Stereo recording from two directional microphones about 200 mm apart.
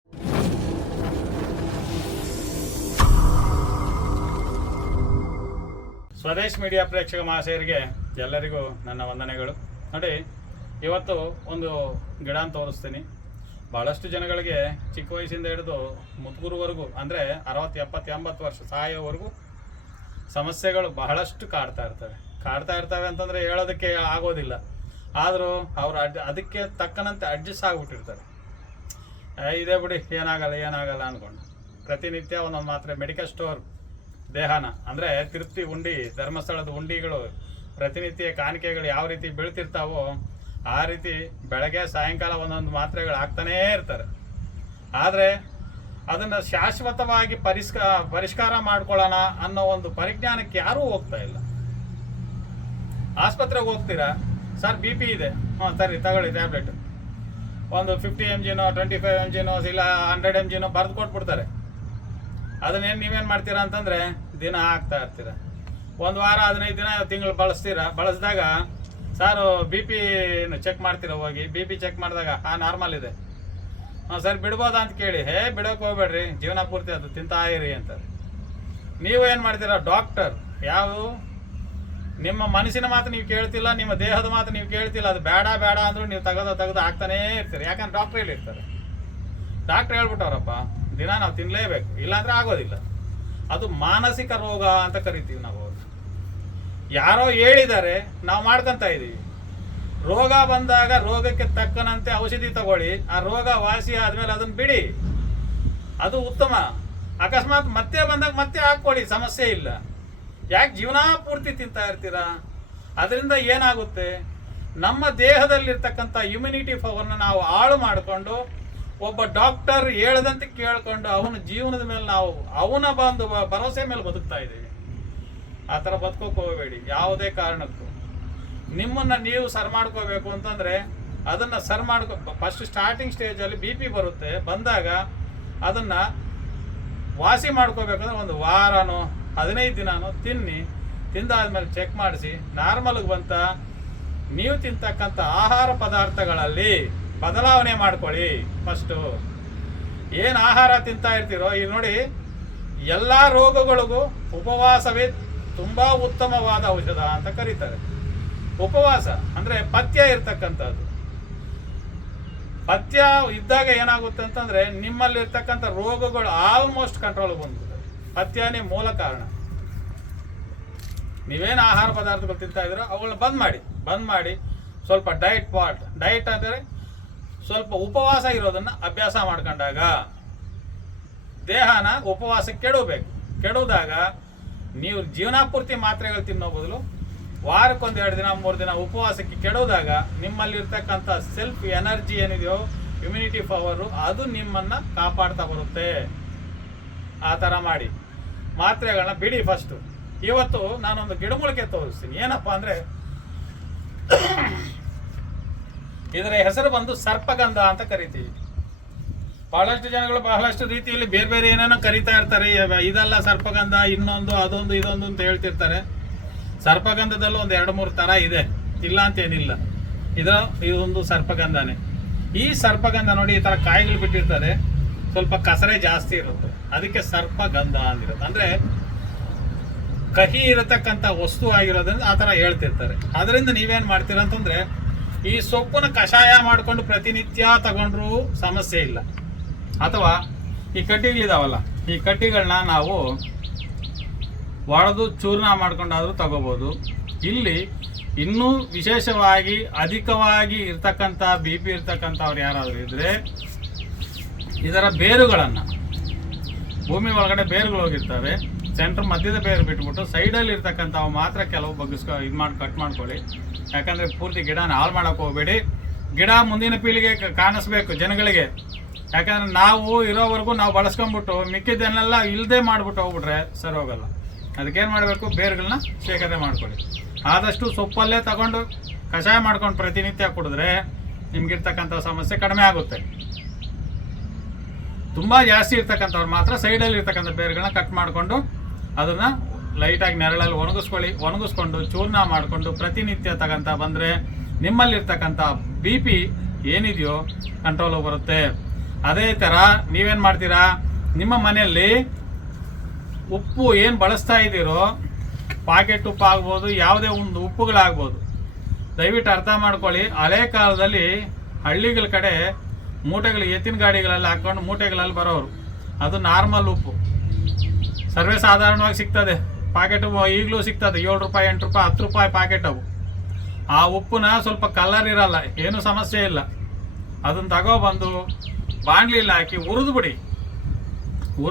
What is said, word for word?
Swadesh media ಪ್ರೇಕ್ಷಕ ಮಹಾಶಯರಿಗೆ ಎಲ್ಲರಿಗೂ ನನ್ನ ವಂದನೆಗಳು. ನೋಡಿ, ಇವತ್ತು ಒಂದು ಗಿಡ ಅಂತ ತೋರಿಸ್ತೀನಿ. ಭಾಳಷ್ಟು ಜನಗಳಿಗೆ ಚಿಕ್ಕ ವಯಸ್ಸಿಂದ ಹಿಡಿದು ಮುದುಕರವರೆಗೂ ಅಂದರೆ ಅರವತ್ತು ಎಪ್ಪತ್ತು ಎಂಬತ್ತು ವರ್ಷ ಸಾಯೋವರೆಗೂ ಸಮಸ್ಯೆಗಳು ಬಹಳಷ್ಟು ಕಾಡ್ತಾ ಇರ್ತವೆ ಕಾಡ್ತಾ ಇರ್ತವೆ ಅಂತಂದರೆ ಹೇಳೋದಕ್ಕೆ ಆಗೋದಿಲ್ಲ. ಆದರೂ ಅವರು ಅಡ್ ಅದಕ್ಕೆ ತಕ್ಕನಂತೆ ಅಡ್ಜಸ್ಟ್ ಆಗಿಬಿಟ್ಟಿರ್ತಾರೆ. ಇದೇ ಬಿಡಿ, ಏನಾಗಲ್ಲ ಏನಾಗಲ್ಲ ಅಂದ್ಕೊಂಡು ಪ್ರತಿನಿತ್ಯ ಒಂದೊಂದು ಮಾತ್ರೆ ಮೆಡಿಕಲ್ ಸ್ಟೋರ್ ದೇಹನ ಅಂದರೆ ತಿರುಪ್ತಿ ಉಂಡಿ, ಧರ್ಮಸ್ಥಳದ ಉಂಡಿಗಳು ಪ್ರತಿನಿತ್ಯ ಕಾಣಿಕೆಗಳು ಯಾವ ರೀತಿ ಬೀಳ್ತಿರ್ತಾವೋ ಆ ರೀತಿ ಬೆಳಗ್ಗೆ ಸಾಯಂಕಾಲ ಒಂದೊಂದು ಮಾತ್ರೆಗಳು ಹಾಕ್ತಾನೇ ಇರ್ತಾರೆ. ಆದರೆ ಅದನ್ನು ಶಾಶ್ವತವಾಗಿ ಪರಿಷ್ಕ ಪರಿಷ್ಕಾರ ಮಾಡ್ಕೊಳ್ಳೋಣ ಅನ್ನೋ ಒಂದು ಪರಿಜ್ಞಾನಕ್ಕೆ ಯಾರೂ ಹೋಗ್ತಾ ಇಲ್ಲ. ಆಸ್ಪತ್ರೆಗೆ ಹೋಗ್ತೀರಾ, ಸರ್ ಬಿ ಪಿ ಇದೆ, ಹಾಂ ಸರಿ ತಗೊಳ್ಳಿ ಟ್ಯಾಬ್ಲೆಟ್, ಒಂದು fifty M ಜಿನೋ twenty five M ಜಿನೋ ಇಲ್ಲ ಹಂಡ್ರೆಡ್ ಎಮ್ ಜಿನೋ ಬರೆದು ಕೊಟ್ಬಿಡ್ತಾರೆ. ಅದನ್ನೇನು ನೀವೇನು ಮಾಡ್ತೀರಾ ಅಂತಂದರೆ ದಿನ ಹಾಕ್ತಾ ಇರ್ತೀರ. ಒಂದು ವಾರ ಹದಿನೈದು ದಿನ ತಿಂಗಳು ಬಳಸ್ತೀರಾ. ಬಳಸಿದಾಗ ಸಾರು ಬಿ ಪಿ ಚೆಕ್ ಮಾಡ್ತೀರ, ಹೋಗಿ ಬಿ ಪಿ ಚೆಕ್ ಮಾಡಿದಾಗ ಆ ನಾರ್ಮಲ್ ಇದೆ, ಹಾಂ ಸರ್ ಬಿಡ್ಬೋದಾ ಅಂತ ಕೇಳಿ, ಹೇ ಬಿಡೋಕೆ ಹೋಗ್ಬೇಡ್ರಿ, ಜೀವನ ಪೂರ್ತಿ ಅದು ತಿಂತಾ ಇರಿ ಅಂತಾರೆ. ನೀವು ಏನು ಮಾಡ್ತೀರಾ, ಡಾಕ್ಟರ್ ಯಾವುದು ನಿಮ್ಮ ಮನಸ್ಸಿನ ಮಾತು ನೀವು ಕೇಳ್ತಿಲ್ಲ, ನಿಮ್ಮ ದೇಹದ ಮಾತು ನೀವು ಕೇಳ್ತಿಲ್ಲ, ಅದು ಬೇಡ ಬೇಡ ಅಂದರೂ ನೀವು ತೆಗೆದು ತೆಗೆದು ಹಾಕ್ತಾನೇ ಇರ್ತೀರಿ. ಯಾಕಂದ್ರೆ ಡಾಕ್ಟ್ರ್ ಹೇಳಿರ್ತಾರೆ, ಡಾಕ್ಟ್ರ್ ಹೇಳ್ಬಿಟ್ಟವ್ರಪ್ಪ ದಿನ ನಾವು ತಿನ್ನಲೇಬೇಕು, ಇಲ್ಲಾಂದರೆ ಆಗೋದಿಲ್ಲ. ಅದು ಮಾನಸಿಕ ರೋಗ ಅಂತ ಕರಿತೀವಿ ನಾವು. ಯಾರೋ ಹೇಳಿದ್ದಾರೆ, ನಾವು ಮಾಡ್ಕೊತಾ ಇದ್ದೀವಿ. ರೋಗ ಬಂದಾಗ ರೋಗಕ್ಕೆ ತಕ್ಕನಂತೆ ಔಷಧಿ ತಗೊಳ್ಳಿ, ಆ ರೋಗ ವಾಸಿ ಆದಮೇಲೆ ಅದನ್ನು ಬಿಡಿ, ಅದು ಉತ್ತಮ. ಅಕಸ್ಮಾತ್ ಮತ್ತೆ ಬಂದಾಗ ಮತ್ತೆ ಹಾಕ್ಕೊಳ್ಳಿ, ಸಮಸ್ಯೆ ಇಲ್ಲ. ಯಾಕೆ ಜೀವನ ಪೂರ್ತಿ ತಿಂತಾ ಇರ್ತೀರಾ? ಅದರಿಂದ ಏನಾಗುತ್ತೆ, ನಮ್ಮ ದೇಹದಲ್ಲಿರ್ತಕ್ಕಂಥ ಇಮ್ಯುನಿಟಿ ಪವರ್ನ ನಾವು ಹಾಳು ಮಾಡಿಕೊಂಡು ಒಬ್ಬ ಡಾಕ್ಟರ್ ಹೇಳ್ದಂತೆ ಕೇಳ್ಕೊಂಡು ಅವನ ಜೀವನದ ಮೇಲೆ ನಾವು ಅವನ ಬಂದು ಭರವಸೆ ಮೇಲೆ ಬದುಕ್ತಾ ಇದ್ದೀವಿ. ಆ ಥರ ಬದುಕೋಕೆ ಹೋಗಬೇಡಿ ಯಾವುದೇ ಕಾರಣಕ್ಕೂ. ನಿಮ್ಮನ್ನು ನೀವು ಸರ್ ಮಾಡ್ಕೋಬೇಕು ಅಂತಂದರೆ ಅದನ್ನು ಸರ್ ಮಾಡ್ಕೊ ಫಸ್ಟ್ ಸ್ಟಾರ್ಟಿಂಗ್ ಸ್ಟೇಜಲ್ಲಿ ಬಿ ಪಿ ಬರುತ್ತೆ. ಬಂದಾಗ ಅದನ್ನು ವಾಸಿ ಮಾಡ್ಕೋಬೇಕಂದ್ರೆ ಒಂದು ವಾರನೋ ಹದಿನೈದು ದಿನನೋ ತಿನ್ನಿ. ತಿಂದಾದ್ಮೇಲೆ ಚೆಕ್ ಮಾಡಿಸಿ ನಾರ್ಮಲ್ಗೆ ಬಂತ ನೀವು ತಿಂತಕ್ಕಂಥ ಆಹಾರ ಪದಾರ್ಥಗಳಲ್ಲಿ ಬದಲಾವಣೆ ಮಾಡ್ಕೊಳ್ಳಿ. ಫಸ್ಟು ಏನು ಆಹಾರ ತಿಂತಾ ಇರ್ತೀರೋ, ಈಗ ನೋಡಿ ಎಲ್ಲ ರೋಗಗಳಿಗೂ ಉಪವಾಸವೇ ತುಂಬ ಉತ್ತಮವಾದ ಔಷಧ ಅಂತ ಕರೀತಾರೆ. ಉಪವಾಸ ಅಂದರೆ ಪಥ್ಯ ಇರ್ತಕ್ಕಂಥದ್ದು. ಪಥ್ಯ ಇದ್ದಾಗ ಏನಾಗುತ್ತೆ ಅಂತಂದರೆ ನಿಮ್ಮಲ್ಲಿರ್ತಕ್ಕಂಥ ರೋಗಗಳು ಆಲ್ಮೋಸ್ಟ್ ಕಂಟ್ರೋಲ್ಗೆ ಬಂದ್ಬಿಡ್ತವೆ. ಪಥ್ಯನೇ ಮೂಲ ಕಾರಣ. ನೀವೇನು ಆಹಾರ ಪದಾರ್ಥಗಳು ತಿಂತಾ ಇದ್ದೀರೋ ಅವುಗಳನ್ನ ಬಂದ್ ಮಾಡಿ ಬಂದ್ ಮಾಡಿ ಸ್ವಲ್ಪ ಡಯಟ್ ಪಾರ್ಟ್ ಡಯಟ್ ಅಂದರೆ ಸ್ವಲ್ಪ ಉಪವಾಸ ಇರೋದನ್ನು ಅಭ್ಯಾಸ ಮಾಡ್ಕೊಂಡಾಗ ದೇಹನ ಉಪವಾಸಕ್ಕೆ ಕೆಡಬೇಕು. ಕೆಡುವುದಾಗ ನೀವು ಜೀವನಾಪೂರ್ತಿ ಮಾತ್ರೆಗಳು ತಿನ್ನೋ ಬದಲು ವಾರಕ್ಕೊಂದು ಎರಡು ದಿನ ಮೂರು ದಿನ ಉಪವಾಸಕ್ಕೆ ಕೆಡೋದಾಗ ನಿಮ್ಮಲ್ಲಿರ್ತಕ್ಕಂಥ ಸೆಲ್ಫ್ ಎನರ್ಜಿ ಏನಿದೆಯೋ, ಇಮ್ಯುನಿಟಿ ಪವರು, ಅದು ನಿಮ್ಮನ್ನು ಕಾಪಾಡ್ತಾ ಬರುತ್ತೆ. ಆ ಥರ ಮಾಡಿ ಮಾತ್ರೆಗಳನ್ನ ಬಿಡಿ. ಫಸ್ಟು ಇವತ್ತು ನಾನೊಂದು ಗಿಡಮೂಲಿಕೆ ತೋರಿಸ್ತೀನಿ. ಏನಪ್ಪ ಅಂದರೆ ಇದರ ಹೆಸರು ಬಂದು ಸರ್ಪಗಂಧ ಅಂತ ಕರಿತೀವಿ. ಬಹಳಷ್ಟು ಜನಗಳು ಬಹಳಷ್ಟು ರೀತಿಯಲ್ಲಿ ಬೇರೆ ಬೇರೆ ಏನೇನೋ ಕರಿತಾ ಇರ್ತಾರೆ. ಇದೆಲ್ಲ ಸರ್ಪಗಂಧ, ಇನ್ನೊಂದು ಅದೊಂದು ಇದೊಂದು ಅಂತ ಹೇಳ್ತಿರ್ತಾರೆ. ಸರ್ಪಗಂಧದಲ್ಲೂ ಒಂದು ಎರಡು ಮೂರು ಥರ ಇದೆ, ಇಲ್ಲ ಅಂತೇನಿಲ್ಲ. ಇದರ ಇದೊಂದು ಸರ್ಪಗಂಧನೇ. ಈ ಸರ್ಪಗಂಧ ನೋಡಿ, ಈ ಥರ ಕಾಯಿಗಳು ಬಿಟ್ಟಿರ್ತದೆ, ಸ್ವಲ್ಪ ಕಸರೆ ಜಾಸ್ತಿ ಇರುತ್ತೆ, ಅದಕ್ಕೆ ಸರ್ಪಗಂಧ ಅಂದಿರುತ್ತೆ. ಅಂದರೆ ಕಹಿ ಇರತಕ್ಕಂಥ ವಸ್ತು ಆಗಿರೋದ್ರಿಂದ ಆ ಥರ ಹೇಳ್ತಿರ್ತಾರೆ. ಅದರಿಂದ ನೀವೇನು ಮಾಡ್ತೀರ ಅಂತಂದರೆ, ಈ ಸೊಪ್ಪನ್ನು ಕಷಾಯ ಮಾಡಿಕೊಂಡು ಪ್ರತಿನಿತ್ಯ ತಗೊಂಡ್ರೂ ಸಮಸ್ಯೆ ಇಲ್ಲ. ಅಥವಾ ಈ ಕಡ್ಡಿಗಳಿದಾವಲ್ಲ, ಈ ಕಡ್ಡಿಗಳನ್ನ ನಾವು ಒಡೆದು ಚೂರ್ಣ ಮಾಡ್ಕೊಂಡಾದರೂ ತಗೋಬೋದು. ಇಲ್ಲಿ ಇನ್ನೂ ವಿಶೇಷವಾಗಿ ಅಧಿಕವಾಗಿ ಇರ್ತಕ್ಕಂಥ ಬಿ ಪಿ ಇರ್ತಕ್ಕಂಥವ್ರು ಯಾರಾದರೂ ಇದ್ದರೆ ಇದರ ಬೇರುಗಳನ್ನು, ಭೂಮಿ ಒಳಗಡೆ ಬೇರುಗಳು ಹೋಗಿರ್ತವೆ, ಸೆಂಟ್ರ್ ಮಧ್ಯದ ಬೇರು ಬಿಟ್ಬಿಟ್ಟು ಸೈಡಲ್ಲಿ ಇರ್ತಕ್ಕಂಥವು ಮಾತ್ರ ಕೆಲವು ಬಗ್ಗಿಸ್ಕೊ ಇದು ಮಾಡಿ ಕಟ್ ಮಾಡ್ಕೊಳ್ಳಿ. ಯಾಕಂದರೆ ಪೂರ್ತಿ ಗಿಡನ ಹಾಳು ಮಾಡೋಕ್ಕೆ ಹೋಗಬೇಡಿ. ಗಿಡ ಮುಂದಿನ ಪೀಳಿಗೆ ಕಾಣಿಸ್ಬೇಕು ಜನಗಳಿಗೆ. ಯಾಕಂದರೆ ನಾವು ಇರೋವರೆಗೂ ನಾವು ಬಳಸ್ಕೊಂಡ್ಬಿಟ್ಟು ಮಿಕ್ಕಿದ್ದನ್ನೆಲ್ಲ ಇಲ್ಲದೆ ಮಾಡಿಬಿಟ್ಟು ಹೋಗ್ಬಿಟ್ರೆ ಸರಿ ಹೋಗಲ್ಲ. ಅದಕ್ಕೇನು ಮಾಡಬೇಕು, ಬೇರುಗಳನ್ನ ಶೇಖರಣೆ ಮಾಡ್ಕೊಳ್ಳಿ. ಆದಷ್ಟು ಸೊಪ್ಪಲ್ಲೇ ತಗೊಂಡು ಕಷಾಯ ಮಾಡ್ಕೊಂಡು ಪ್ರತಿನಿತ್ಯ ಕುಡಿದ್ರೆ ನಿಮ್ಗಿರ್ತಕ್ಕಂಥ ಸಮಸ್ಯೆ ಕಡಿಮೆ ಆಗುತ್ತೆ. ತುಂಬ ಜಾಸ್ತಿ ಇರ್ತಕ್ಕಂಥವ್ರು ಮಾತ್ರ ಸೈಡಲ್ಲಿ ಇರ್ತಕ್ಕಂಥ ಬೇರುಗಳನ್ನ ಕಟ್ ಮಾಡಿಕೊಂಡು ಅದನ್ನು ಲೈಟಾಗಿ ನೆರಳಲ್ಲಿ ಒಣಗಿಸ್ಕೊಳ್ಳಿ. ಒಣಗಿಸ್ಕೊಂಡು ಚೂರ್ಣ ಮಾಡಿಕೊಂಡು ಪ್ರತಿನಿತ್ಯ ತಗೊಂತ ಬಂದರೆ ನಿಮ್ಮಲ್ಲಿರ್ತಕ್ಕಂಥ ಬಿ ಪಿ ಏನಿದೆಯೋ ಕಂಟ್ರೋಲಿಗೆ ಬರುತ್ತೆ. ಅದೇ ಥರ ನೀವೇನು ಮಾಡ್ತೀರಾ, ನಿಮ್ಮ ಮನೆಯಲ್ಲಿ ಉಪ್ಪು ಏನು ಬಳಸ್ತಾ ಇದ್ದೀರೋ, ಪಾಕೆಟ್ ಉಪ್ಪು ಆಗ್ಬೋದು, ಯಾವುದೇ ಒಂದು ಉಪ್ಪುಗಳಾಗ್ಬೋದು, ದಯವಿಟ್ಟು ಅರ್ಥ ಮಾಡ್ಕೊಳ್ಳಿ. ಹಳೆ ಕಾಲದಲ್ಲಿ ಹಳ್ಳಿಗಳ ಕಡೆ ಮೂಟೆಗಳು ಎತ್ತಿನ ಗಾಡಿಗಳಲ್ಲಿ ಹಾಕ್ಕೊಂಡು ಮೂಟೆಗಳಲ್ಲಿ ಬರೋರು, ಅದು ನಾರ್ಮಲ್ ಉಪ್ಪು ಸರ್ವೇ ಸಾಧಾರಣವಾಗಿ ಸಿಗ್ತದೆ. ಪಾಕೆಟ್ ಈಗಲೂ ಸಿಗ್ತದೆ, ಏಳು ರೂಪಾಯಿ ಎಂಟು ರೂಪಾಯಿ ಹತ್ತು ರೂಪಾಯಿ ಪಾಕೆಟ್ ಅವು. ಆ ಉಪ್ಪುನ ಸ್ವಲ್ಪ ಕಲರ್ ಇರಲ್ಲ, ಏನೂ ಸಮಸ್ಯೆ ಇಲ್ಲ. ಅದನ್ನು ತಗೊಬಂದು ಬಾಣಲಿಯಲ್ಲಿ ಹಾಕಿ ಹುರಿದು ಬಿಡಿ.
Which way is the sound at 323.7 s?
10° left (ahead or behind).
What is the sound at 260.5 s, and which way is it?
A man's voice, 10° left (ahead or behind).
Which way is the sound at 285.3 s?
10° left (ahead or behind).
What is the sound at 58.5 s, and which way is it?
A man's voice, 15° left (ahead or behind).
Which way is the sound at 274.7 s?
10° left (ahead or behind).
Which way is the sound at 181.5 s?
10° left (ahead or behind).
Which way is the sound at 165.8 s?
10° left (ahead or behind).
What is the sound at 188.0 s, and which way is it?
Speech, 40° right (ahead or behind).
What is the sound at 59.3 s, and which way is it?
A man's voice, 15° left (ahead or behind).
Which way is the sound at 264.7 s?
10° left (ahead or behind).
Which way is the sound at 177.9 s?
10° left (ahead or behind).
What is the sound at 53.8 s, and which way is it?
A man's voice, 10° left (ahead or behind).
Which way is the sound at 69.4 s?
10° left (ahead or behind).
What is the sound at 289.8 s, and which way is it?
Speech, 10° left (ahead or behind).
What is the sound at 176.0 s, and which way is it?
A man's voice, 10° left (ahead or behind).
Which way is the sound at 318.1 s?
10° left (ahead or behind).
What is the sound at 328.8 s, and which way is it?
Speech, 10° left (ahead or behind).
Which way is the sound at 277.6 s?
10° left (ahead or behind).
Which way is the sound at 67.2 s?
10° left (ahead or behind).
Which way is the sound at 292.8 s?
10° left (ahead or behind).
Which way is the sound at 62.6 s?
10° left (ahead or behind).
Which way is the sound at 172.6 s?
10° left (ahead or behind).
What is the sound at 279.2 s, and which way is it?
A man's voice, 10° left (ahead or behind).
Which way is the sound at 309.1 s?
10° left (ahead or behind).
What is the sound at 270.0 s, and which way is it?
A man's voice, 10° left (ahead or behind).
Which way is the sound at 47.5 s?
10° left (ahead or behind).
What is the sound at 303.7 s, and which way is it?
Speech, 10° left (ahead or behind).